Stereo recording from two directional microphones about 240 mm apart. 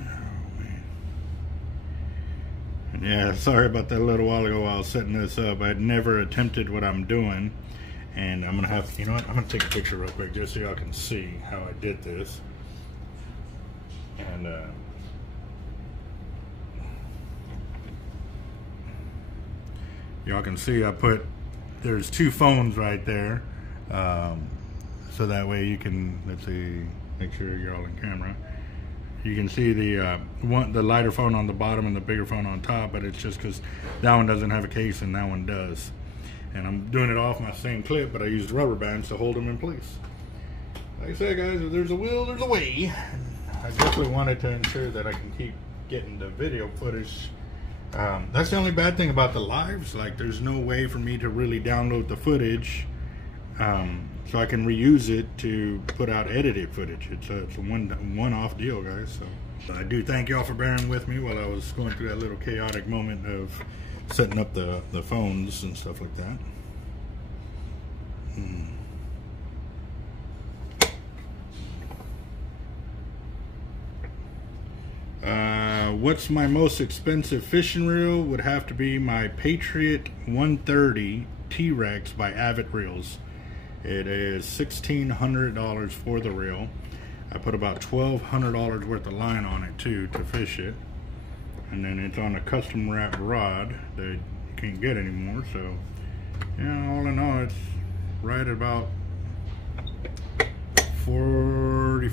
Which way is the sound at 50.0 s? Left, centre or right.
Left.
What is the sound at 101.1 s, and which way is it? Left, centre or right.
Speech, left.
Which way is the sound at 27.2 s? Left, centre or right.
Left.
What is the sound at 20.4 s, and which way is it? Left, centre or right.
Speech, left.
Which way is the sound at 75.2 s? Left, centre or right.
Left.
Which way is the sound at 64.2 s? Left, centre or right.
Left.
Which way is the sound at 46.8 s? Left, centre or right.
Centre.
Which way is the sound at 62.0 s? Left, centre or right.
Left.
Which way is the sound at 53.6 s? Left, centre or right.
Left.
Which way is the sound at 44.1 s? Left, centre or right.
Centre.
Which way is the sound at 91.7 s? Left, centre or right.
Left.